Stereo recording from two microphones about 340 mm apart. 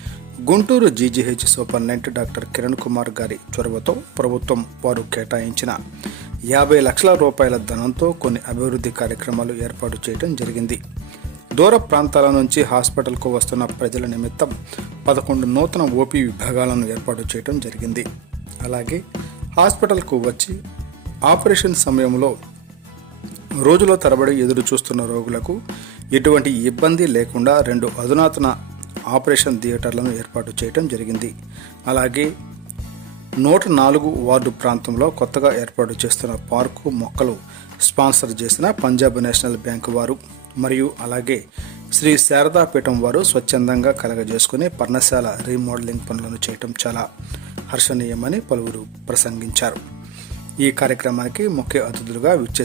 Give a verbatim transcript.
Guntur GGH superintendent doctor Kiran Kumar గారి చొరవతో ప్రభుత్వం వారు కేటాయించిన యాభై లక్షల రూపాయల ధనంతో కొన్ని అభివృద్ధి కార్యక్రమాలు ఏర్పాటు చేయడం జరిగింది. దూర ప్రాంతాల నుంచి హాస్పిటల్కు వస్తున్న ప్రజల నిమిత్తం పదకొండు నూతన ఓపీ విభాగాలను ఏర్పాటు చేయడం జరిగింది. అలాగే హాస్పిటల్కు వచ్చి ఆపరేషన్ సమయంలో రోజుల తరబడి ఎదురు చూస్తున్న రోగులకు ఎటువంటి ఇబ్బంది లేకుండా రెండు అధునాతన ఆపరేషన్ థియేటర్లను ఏర్పాటు చేయడం జరిగింది. అలాగే నూట నాలుగు వార్డు ప్రాంతంలో కొత్తగా ఏర్పాటు చేస్తున్న పార్కు మొక్కలు స్పాన్సర్ చేసిన పంజాబ్ నేషనల్ బ్యాంకు వారు మరియు అలాగే శ్రీ శారదాపీఠం వారు స్వచ్ఛందంగా కలగజేసుకుని పర్ణశాల రీమోడలింగ్ పనులను చేయటం చాలా హర్షణీయమని పలువురు ప్రసంగించారు. ఈ కార్యక్రమానికి ముఖ్య అతిథులుగా విచ్చేసిన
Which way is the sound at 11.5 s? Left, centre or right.
Right.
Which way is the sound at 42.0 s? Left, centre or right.
Right.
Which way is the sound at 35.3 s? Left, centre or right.
Right.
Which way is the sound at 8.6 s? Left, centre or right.
Right.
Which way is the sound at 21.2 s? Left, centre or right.
Right.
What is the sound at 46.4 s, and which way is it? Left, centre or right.
A man's voice, right.